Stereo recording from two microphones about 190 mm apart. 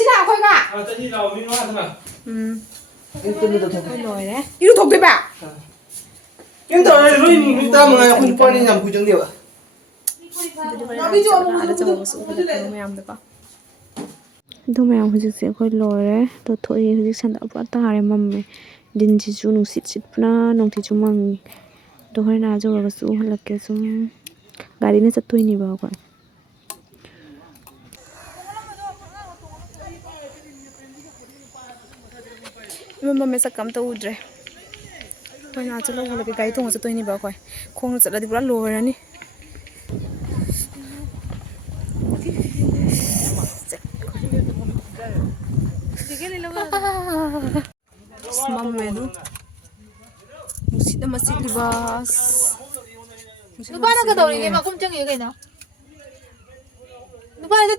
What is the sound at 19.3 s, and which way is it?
Speech, centre (ahead or behind).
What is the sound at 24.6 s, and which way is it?
Speech, 5° right (ahead or behind).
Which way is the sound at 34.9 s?
55° left (ahead or behind).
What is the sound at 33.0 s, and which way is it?
Speech, 5° left (ahead or behind).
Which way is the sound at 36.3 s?
15° left (ahead or behind).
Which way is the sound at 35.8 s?
60° left (ahead or behind).